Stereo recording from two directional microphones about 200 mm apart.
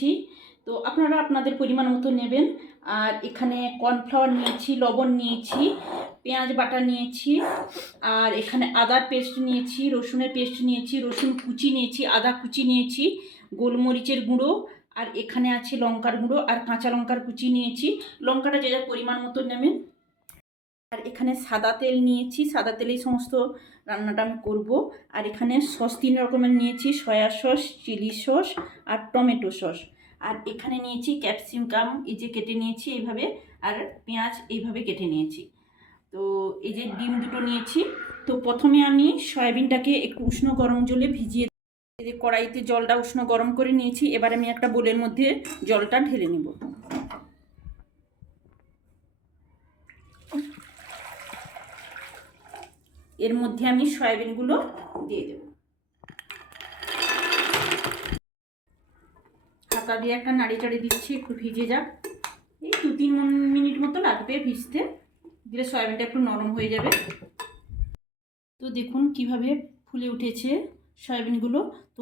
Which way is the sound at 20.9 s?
60° right (ahead or behind).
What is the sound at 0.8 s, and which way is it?
A woman's voice, 55° right (ahead or behind).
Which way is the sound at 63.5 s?
55° right (ahead or behind).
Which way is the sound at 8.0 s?
55° right (ahead or behind).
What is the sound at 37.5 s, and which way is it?
Speech, 50° right (ahead or behind).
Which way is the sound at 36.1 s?
50° right (ahead or behind).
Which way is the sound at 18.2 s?
50° right (ahead or behind).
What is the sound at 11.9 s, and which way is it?
A woman's voice, 55° right (ahead or behind).